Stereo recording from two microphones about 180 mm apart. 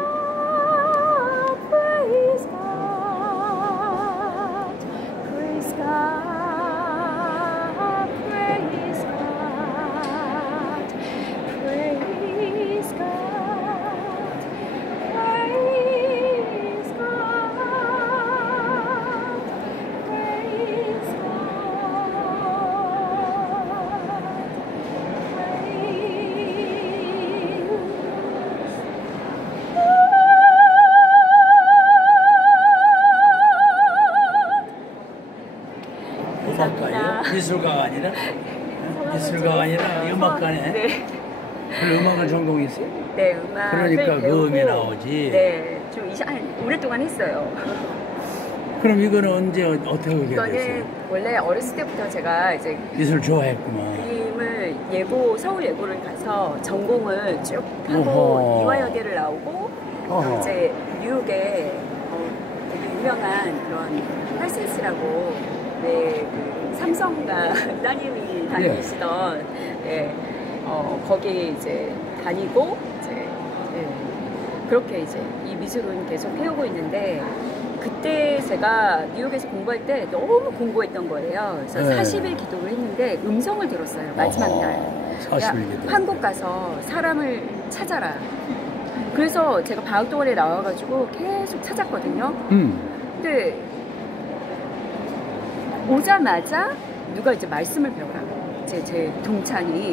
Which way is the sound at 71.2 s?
5° right (ahead or behind).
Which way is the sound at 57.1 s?
5° left (ahead or behind).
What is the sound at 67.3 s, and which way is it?
Speech, 20° right (ahead or behind).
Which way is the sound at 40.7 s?
5° left (ahead or behind).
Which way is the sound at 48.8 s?
55° left (ahead or behind).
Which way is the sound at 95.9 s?
10° right (ahead or behind).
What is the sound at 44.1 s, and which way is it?
A man's voice, 60° left (ahead or behind).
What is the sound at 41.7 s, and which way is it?
A man's voice, 65° left (ahead or behind).